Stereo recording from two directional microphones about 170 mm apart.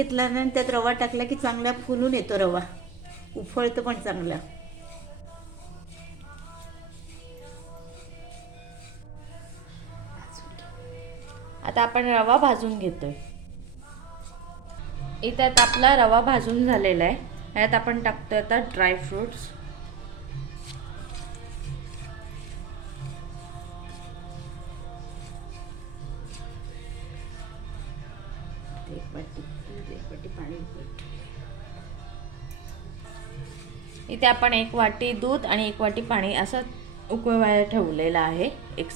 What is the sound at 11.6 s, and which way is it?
A woman's voice, 40° right (ahead or behind).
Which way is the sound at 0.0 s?
20° right (ahead or behind).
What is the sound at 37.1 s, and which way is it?
A woman's voice, 55° right (ahead or behind).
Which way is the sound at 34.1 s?
40° right (ahead or behind).